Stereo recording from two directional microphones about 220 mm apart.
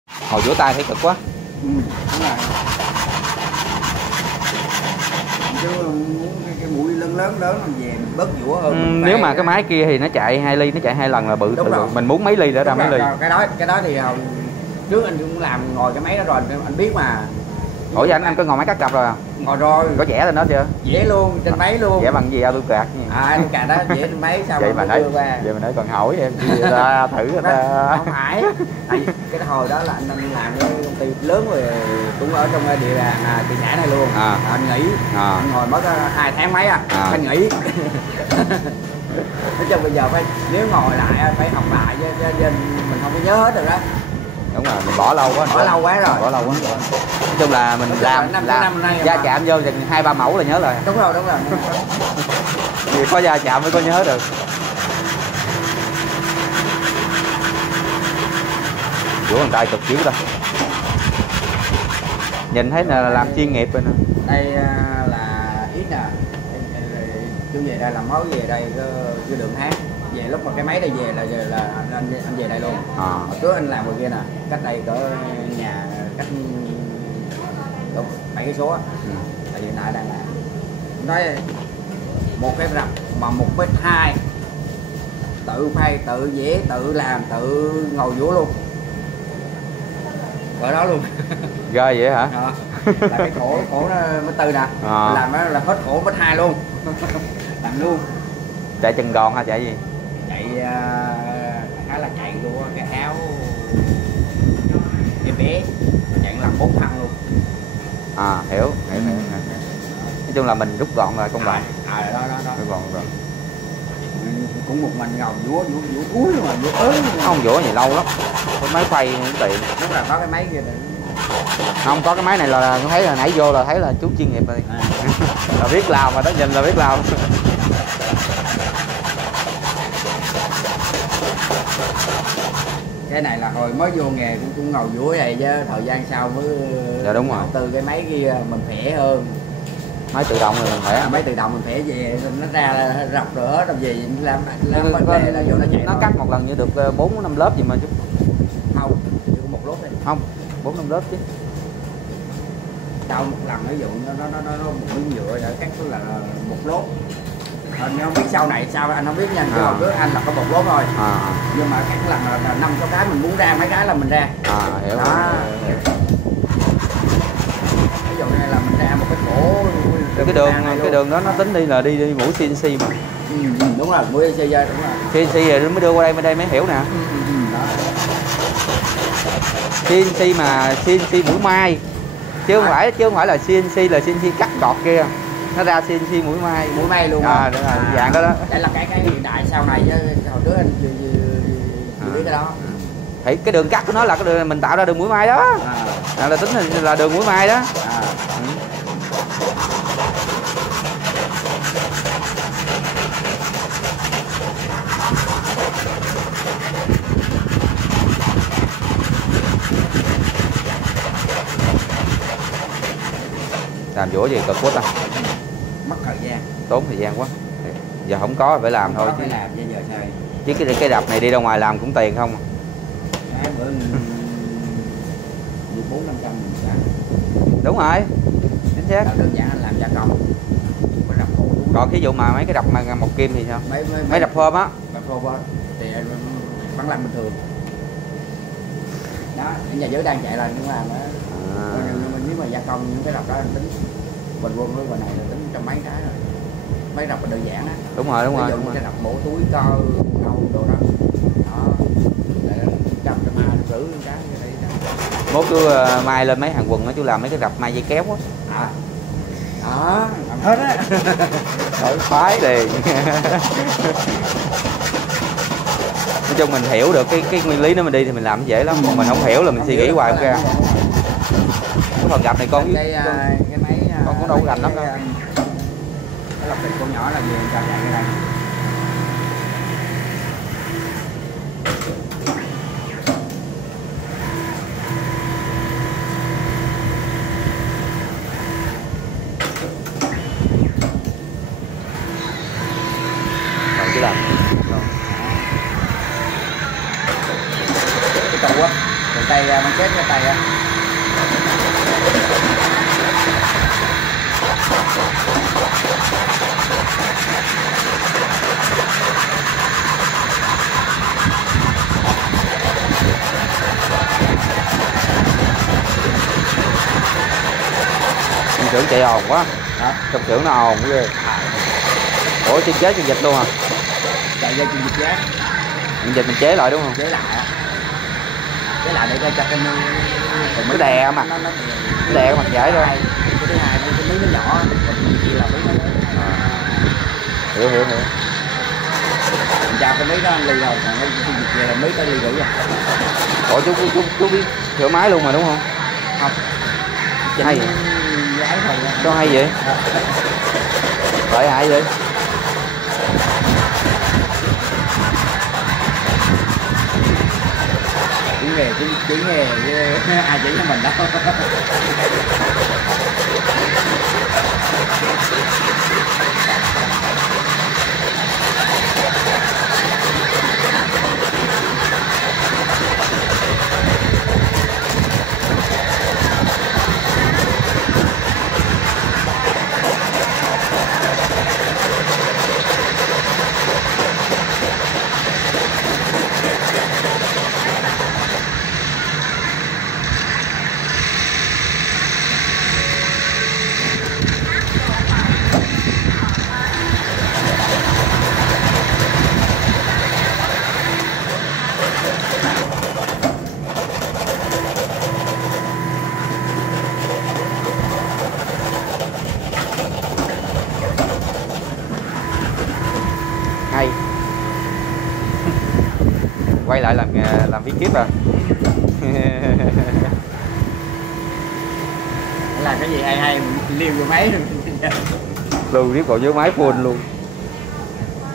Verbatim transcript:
Hồi rửa tay thấy cực quá. Ừ, đúng rồi. Chứ muốn cái, cái mũi lớn lớn lớn mình về mình bớt dũa hơn. Ừ, nếu mà cái máy kia thì nó chạy hai ly, nó chạy hai lần là bự. Đúng rồi. Mình muốn mấy ly để ra mấy ly. Cái đó cái đó thì hồi trước anh cũng làm ngồi cái máy đó rồi anh biết mà. Ủa vậy anh anh có ngồi máy cắt cặp rồi à? Ngồi rồi. Có vẽ lên đó chưa? Vẽ luôn trên máy luôn. Vẽ bằng gì à, tôi cạt nha. À anh cạt đó vẽ trên máy sao vậy mà nói vậy mà nói còn hỏi em gì ra thử người ta. Không phải. Cái hồi đó là anh anh làm cái công ty lớn rồi cũng ở trong địa bàn Tiền Nhã này luôn. À. Anh nghỉ. À. Anh ngồi mất hai tháng mấy à. À. Anh nghỉ. Nói chung bây giờ phải nếu ngồi lại phải học lại chứ, chứ, chứ mình không có nhớ hết được đó. Đúng rồi, mình bỏ lâu quá. Bỏ lâu quá rồi. Bỏ lâu quá rồi. Nói chung là mình làm năm, làm gia chạm vô thì hai ba mẫu là nhớ rồi. Đúng rồi, đúng rồi. Vì có gia chạm mới có nhớ được. Rửa bàn tay cực dữ đâu. Nhìn thấy là làm chuyên nghiệp rồi nè. Đây là ít nè. Chú về đây làm mối về đây cứ đường hát. Về lúc mà cái máy đây về là là, là anh, anh về đây luôn. À. Hồi trước anh làm ngoài kia nè, cách đây cỡ nhà cách bảy cái số á. Ừ. Là hiện tại đang làm. Nói một cái rập mà một mét hai tự phay, tự vẽ, tự làm, tự ngồi vũa luôn. Ở đó luôn. Ghê vậy hả? À, là cái khổ khổ nó mét tư nè. À. Làm đó là hết khổ mét hai luôn. Làm luôn. Chạy chân gòn hay chạy gì? Chạy uh, khá là chạy luôn cái áo em bé chạy làm bốn thăng luôn. À hiểu hiểu, ừ. hiểu, hiểu, hiểu. Nói chung là mình rút gọn rồi công đoạn. À, à đó đó đó. Rút gọn rồi. Cũng một mình ngầu vúa vúa vúa cuối luôn mà vúa ớn. Không vúa gì lâu lắm. Có máy phay cũng tiện. Đúng là có cái máy kia. Không có cái máy này là tôi thấy là nãy vô là thấy là chú chuyên nghiệp rồi. À. Là biết làm mà đó, nhìn là biết làm. Cái này là hồi mới vô nghề cũng cũng ngồi vúa vậy chứ thời gian sau mới dạ, đúng rồi. Từ cái máy kia mình khỏe hơn. Máy tự động rồi mình khỏe. À, máy tự động mình khỏe về nó ra rập rồi hết rồi về làm làm vấn đề là vô nó chạy. Nó thôi. Cắt một lần như được bốn năm lớp gì mà chứ. Không, chỉ có một lớp thôi. Không, bốn năm lớp chứ. Sau một lần ví dụ nó nó nó nó một miếng nhựa rồi cắt là một lốt. Anh không biết sau này sao anh không biết nha, chứ hồi trước anh là có một lốt thôi. À. Nhưng mà các lần là năm sáu cái mình muốn ra mấy cái là mình ra. À hiểu. Đó. Hiểu. Ví dụ này là mình ra một cái cổ cái đường cái đường đó nó tính đi là đi đi mũi xê en xê mà. Ừ, đúng rồi, mũi xê en xê đúng rồi. xê en xê rồi mới đưa qua đây bên đây mới hiểu nè. Ừ, ừ, đó. xê en xê mà xê en xê mũi mai. Chứ không phải chứ không phải là xê en xê là xê en xê cắt cọt kia. Nó ra xê en xê mũi may mũi may luôn. À đúng rồi, à, dạng đó đó. Đây là cái cái hiện đại sau này chứ hồi trước anh chưa chưa biết cái đó. Thì cái đường cắt của nó là cái đường mình tạo ra đường mũi may đó. À. Là tính là đường mũi may đó. À. Ừ. Làm vũa gì cực quá ta. Mất thời gian, tốn thời gian quá. Giờ không có phải làm không thôi chứ. Làm chứ giờ sao? Chứ cái cái đập này đi ra ngoài làm cũng tiền không. Bữa bốn năm trăm một sáng. Đúng rồi, chính xác. Đơn giản là làm gia công. Còn cái vụ mà mấy cái đập mà một kim thì sao? Mấy, mấy, mấy đập phôm á. Đập phôm á thì vẫn làm bình thường. Đó, nhà dưới đang chạy lên cũng làm đó. À. Nếu mà gia công những cái đập đó tính bình quân với ngoài này là tính trăm mấy cái rồi. Mấy đập là đơn giản á. Đúng rồi, đúng rồi. Ví dụ như cái đập bộ túi cơ nâu đồ đó. Đó. Để trăm trăm hai rưỡi cái cái đấy. Mốt chú mai lên mấy hàng quần đó chú làm mấy cái đập mai dây kéo á. À. Đó, làm hết á. Đổi phái liền. Nói chung mình hiểu được cái cái nguyên lý nó mình đi thì mình làm dễ lắm, còn mình không hiểu là mình suy nghĩ hoài không ra. Cái phần gặp này con với cái, con, cái máy con cũng đâu có rành lắm đâu. Cái lọc thịt con nhỏ là gì cho chạy cái đây. Làm cái trụ á, bàn tay mang chết cái tay á. Trong xưởng chạy ồn quá. Hả? Trong xưởng nó ồn quá ghê. Ủa chân chế chân dịch luôn hả? Chạy dây chân dịch giá. Chân dịch mình chế lại đúng không? Chế lại. Chế lại để cho cái cái đè mà. Nó, nó, nó đè mặt dễ thôi. Cái thứ hai cái miếng nó nhỏ, còn chỉ là miếng nó lớn. À. Hiểu hiểu hiểu. Mình cho cái miếng đó ly rồi, còn cái chân dịch về là miếng tới ly rưỡi rồi. Ủa chú chú chú biết sửa máy luôn mà đúng không? Không. Hay vậy? Sao hay vậy? Lợi hại vậy? Chỉ nghề, chỉ, chỉ nghề, ai chỉ cho mình đâu. Hay. Quay lại làm làm bí kíp à. Làm cái gì hay hay liêu vô máy luôn. Lưu riết còn với máy full luôn.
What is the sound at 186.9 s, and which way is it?
Speech, 10° left (ahead or behind).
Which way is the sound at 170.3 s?
5° left (ahead or behind).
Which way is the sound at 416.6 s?
5° left (ahead or behind).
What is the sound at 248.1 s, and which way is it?
Speech, 10° left (ahead or behind).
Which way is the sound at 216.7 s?
5° left (ahead or behind).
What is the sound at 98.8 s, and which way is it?
Speech, 10° left (ahead or behind).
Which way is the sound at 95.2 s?
15° left (ahead or behind).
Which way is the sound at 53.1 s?
10° left (ahead or behind).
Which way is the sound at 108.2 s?
10° left (ahead or behind).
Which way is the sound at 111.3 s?
20° left (ahead or behind).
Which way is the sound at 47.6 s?
5° left (ahead or behind).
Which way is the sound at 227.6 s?
5° left (ahead or behind).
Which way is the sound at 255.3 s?
10° left (ahead or behind).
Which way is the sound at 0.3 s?
5° left (ahead or behind).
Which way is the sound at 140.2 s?
10° left (ahead or behind).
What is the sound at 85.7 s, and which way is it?
Speech, 15° left (ahead or behind).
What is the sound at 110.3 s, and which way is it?
Speech, 10° left (ahead or behind).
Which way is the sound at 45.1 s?
10° left (ahead or behind).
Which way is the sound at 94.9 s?
5° left (ahead or behind).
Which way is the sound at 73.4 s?
15° left (ahead or behind).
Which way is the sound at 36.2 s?
15° left (ahead or behind).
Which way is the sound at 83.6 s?
15° left (ahead or behind).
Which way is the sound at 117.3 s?
10° left (ahead or behind).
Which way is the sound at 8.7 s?
10° left (ahead or behind).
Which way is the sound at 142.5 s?
20° left (ahead or behind).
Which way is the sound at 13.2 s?
20° left (ahead or behind).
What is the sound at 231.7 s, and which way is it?
Speech, 5° left (ahead or behind).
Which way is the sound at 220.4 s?
5° left (ahead or behind).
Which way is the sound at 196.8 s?
5° left (ahead or behind).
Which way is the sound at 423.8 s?
20° left (ahead or behind).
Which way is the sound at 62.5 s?
10° left (ahead or behind).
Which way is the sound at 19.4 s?
20° left (ahead or behind).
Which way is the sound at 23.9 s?
10° left (ahead or behind).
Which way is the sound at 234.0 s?
Centre (ahead or behind).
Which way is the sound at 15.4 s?
20° left (ahead or behind).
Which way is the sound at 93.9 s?
25° left (ahead or behind).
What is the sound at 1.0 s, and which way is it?
Speech, 15° right (ahead or behind).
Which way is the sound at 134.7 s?
20° left (ahead or behind).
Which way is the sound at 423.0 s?
5° left (ahead or behind).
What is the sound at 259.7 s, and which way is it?
Speech, 15° left (ahead or behind).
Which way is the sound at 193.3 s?
5° left (ahead or behind).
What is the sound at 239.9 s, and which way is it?
Speech, 20° left (ahead or behind).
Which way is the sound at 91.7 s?
10° left (ahead or behind).